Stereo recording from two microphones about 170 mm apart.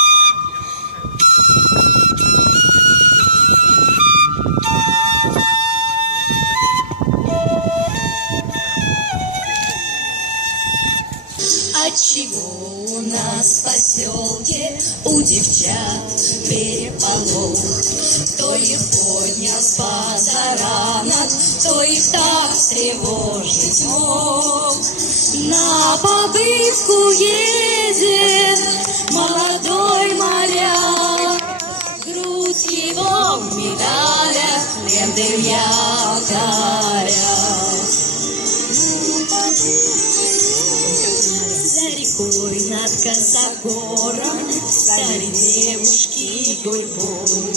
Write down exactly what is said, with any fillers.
Отчего у нас в поселке у девчат переполох? Кто их поднял с позаранок, кто их так встревожить мог? На побывку едет молодой моряк, грудь его в медалях, ленты в якорях. За рекой над Косогором стали девушки гурьбой.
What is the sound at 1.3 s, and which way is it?
Music, 45° right (ahead or behind).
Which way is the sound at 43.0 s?
35° right (ahead or behind).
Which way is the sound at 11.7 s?
45° right (ahead or behind).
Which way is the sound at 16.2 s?
45° right (ahead or behind).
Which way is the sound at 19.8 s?
40° right (ahead or behind).